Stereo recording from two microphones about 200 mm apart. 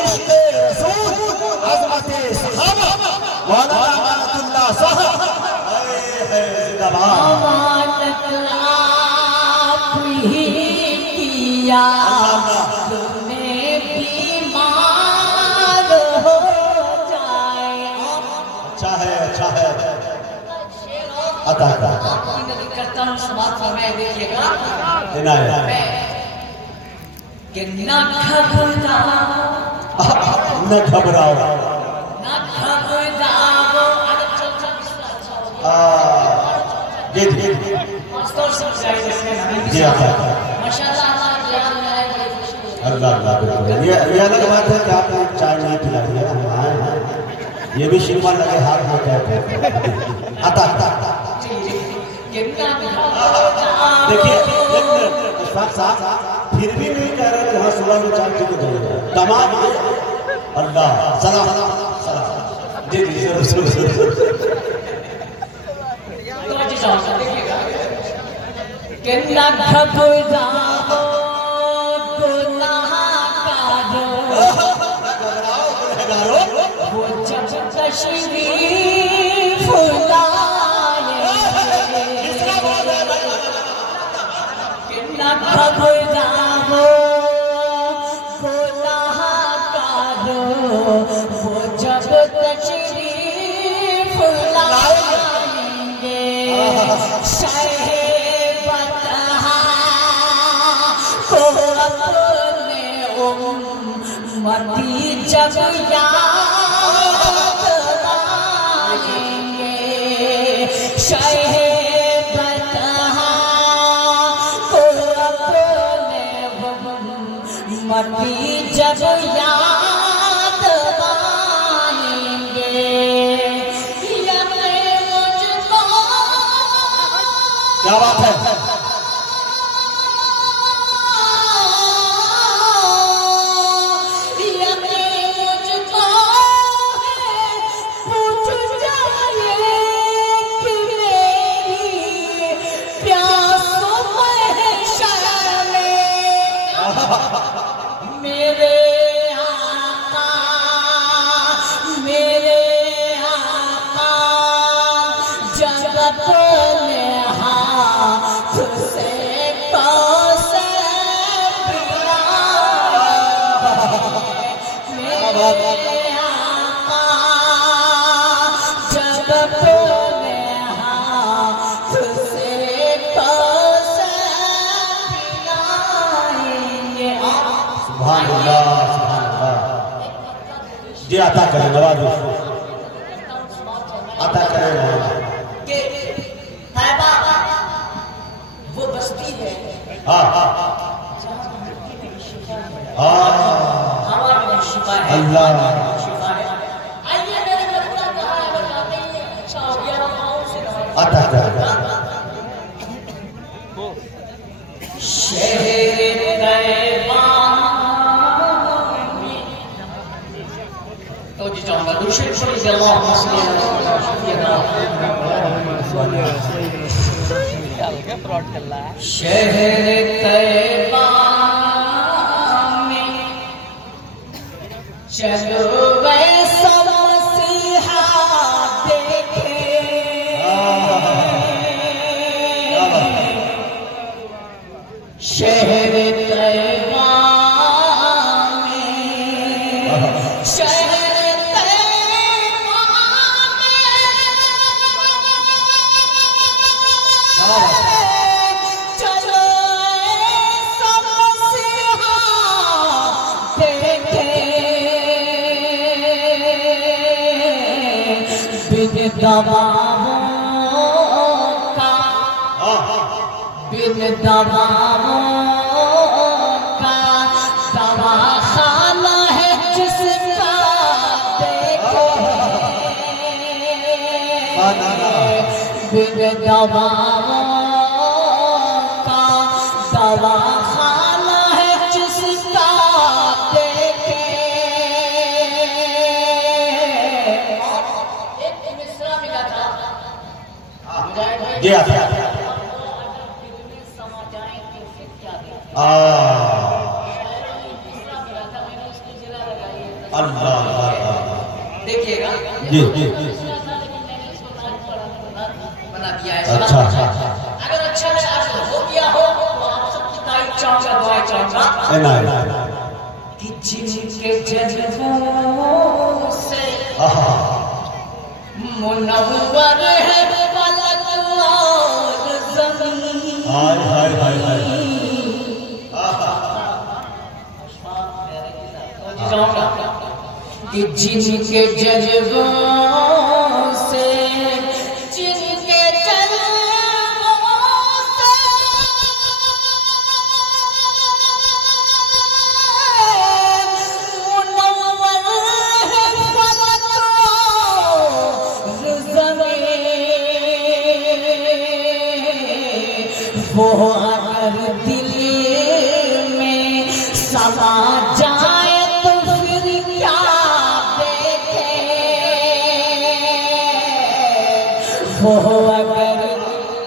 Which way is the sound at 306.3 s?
30° left (ahead or behind).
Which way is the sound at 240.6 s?
30° left (ahead or behind).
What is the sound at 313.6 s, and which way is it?
Speech, 30° left (ahead or behind).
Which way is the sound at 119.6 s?
30° left (ahead or behind).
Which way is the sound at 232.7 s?
30° left (ahead or behind).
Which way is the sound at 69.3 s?
30° left (ahead or behind).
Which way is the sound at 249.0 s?
30° left (ahead or behind).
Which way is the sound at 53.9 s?
30° left (ahead or behind).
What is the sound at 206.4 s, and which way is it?
Mantra, 30° left (ahead or behind).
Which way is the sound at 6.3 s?
30° left (ahead or behind).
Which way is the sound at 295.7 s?
30° left (ahead or behind).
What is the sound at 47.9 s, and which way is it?
Music, 30° left (ahead or behind).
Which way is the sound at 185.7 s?
30° left (ahead or behind).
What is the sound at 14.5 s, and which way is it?
Singing, 30° left (ahead or behind).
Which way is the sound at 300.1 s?
30° left (ahead or behind).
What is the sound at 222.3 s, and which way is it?
Music, 35° left (ahead or behind).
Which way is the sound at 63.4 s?
30° left (ahead or behind).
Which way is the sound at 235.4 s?
30° left (ahead or behind).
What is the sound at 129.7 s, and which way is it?
Music, 30° left (ahead or behind).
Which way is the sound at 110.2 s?
30° left (ahead or behind).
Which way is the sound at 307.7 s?
30° left (ahead or behind).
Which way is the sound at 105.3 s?
30° left (ahead or behind).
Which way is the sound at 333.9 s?
30° left (ahead or behind).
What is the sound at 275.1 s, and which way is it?
Music, 30° left (ahead or behind).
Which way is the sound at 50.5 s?
30° left (ahead or behind).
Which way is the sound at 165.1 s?
30° left (ahead or behind).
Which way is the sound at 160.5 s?
30° left (ahead or behind).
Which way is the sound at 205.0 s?
30° left (ahead or behind).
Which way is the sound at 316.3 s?
30° left (ahead or behind).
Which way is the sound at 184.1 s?
30° left (ahead or behind).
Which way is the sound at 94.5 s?
30° left (ahead or behind).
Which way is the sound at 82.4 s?
30° left (ahead or behind).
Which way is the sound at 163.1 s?
30° left (ahead or behind).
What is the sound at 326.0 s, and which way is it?
Chant, 30° left (ahead or behind).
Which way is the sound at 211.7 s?
30° left (ahead or behind).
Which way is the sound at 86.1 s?
30° left (ahead or behind).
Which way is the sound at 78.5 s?
30° left (ahead or behind).